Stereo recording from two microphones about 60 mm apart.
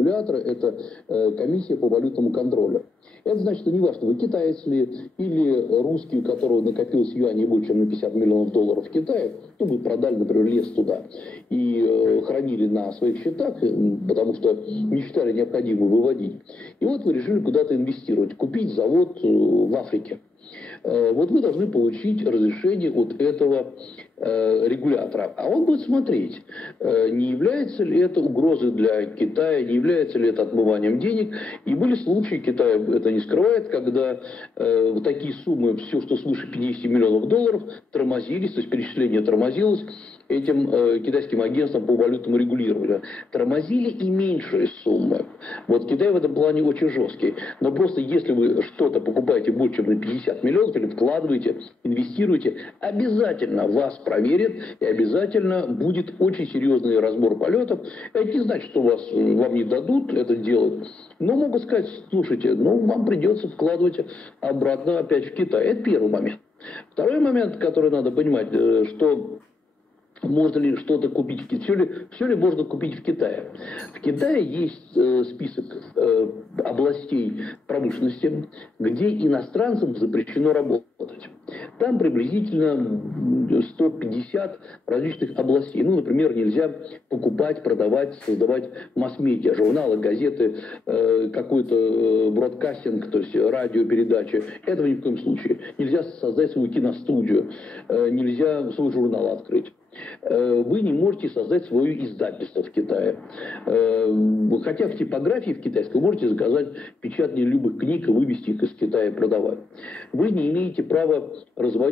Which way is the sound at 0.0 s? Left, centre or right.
Centre.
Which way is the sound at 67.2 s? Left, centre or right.
Centre.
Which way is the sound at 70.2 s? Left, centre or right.
Centre.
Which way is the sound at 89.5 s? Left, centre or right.
Centre.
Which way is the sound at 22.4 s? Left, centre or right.
Centre.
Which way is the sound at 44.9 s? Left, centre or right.
Centre.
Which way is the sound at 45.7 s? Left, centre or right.
Centre.